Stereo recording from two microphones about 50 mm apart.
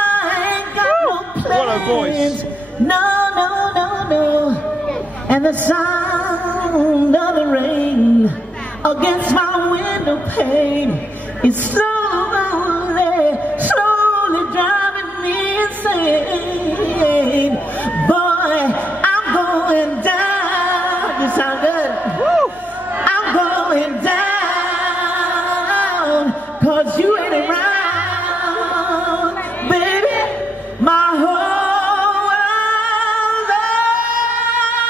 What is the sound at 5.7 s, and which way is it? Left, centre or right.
Music, left.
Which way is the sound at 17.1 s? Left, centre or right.
Left.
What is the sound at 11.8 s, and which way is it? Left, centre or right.
Female singing, left.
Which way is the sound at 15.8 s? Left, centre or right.
Left.